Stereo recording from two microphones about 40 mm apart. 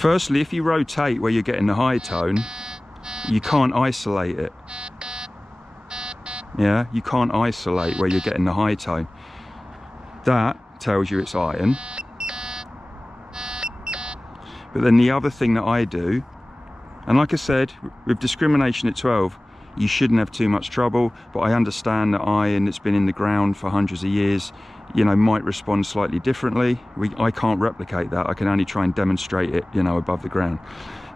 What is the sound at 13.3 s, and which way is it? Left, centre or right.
Beep, right.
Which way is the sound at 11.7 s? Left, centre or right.
Right.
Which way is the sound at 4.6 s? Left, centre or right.
Right.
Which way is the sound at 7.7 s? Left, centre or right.
Centre.